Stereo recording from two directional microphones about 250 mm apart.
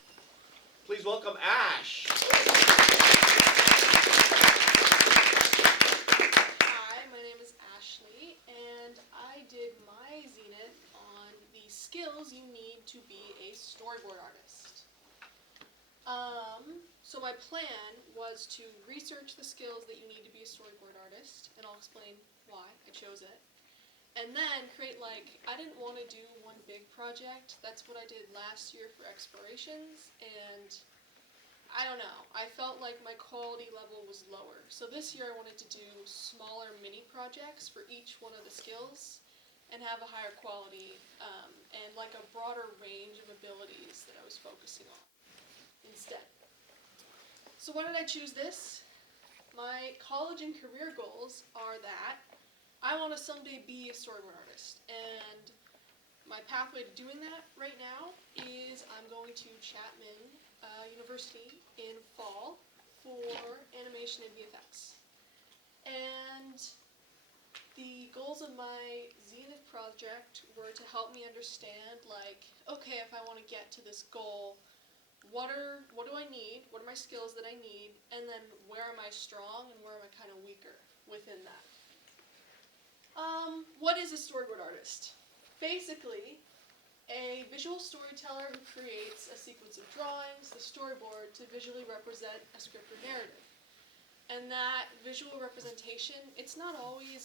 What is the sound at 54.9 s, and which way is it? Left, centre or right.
A woman's voice, centre.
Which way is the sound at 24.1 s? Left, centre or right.
Centre.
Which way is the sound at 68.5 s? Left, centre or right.
Centre.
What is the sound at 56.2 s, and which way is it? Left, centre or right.
A woman's voice, centre.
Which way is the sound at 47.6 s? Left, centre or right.
Centre.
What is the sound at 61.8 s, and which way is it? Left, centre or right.
Speech, centre.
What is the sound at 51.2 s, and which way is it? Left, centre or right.
A woman's voice, centre.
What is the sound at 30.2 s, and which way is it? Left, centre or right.
A woman's voice, centre.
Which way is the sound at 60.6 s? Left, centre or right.
Centre.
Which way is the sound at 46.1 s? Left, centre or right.
Centre.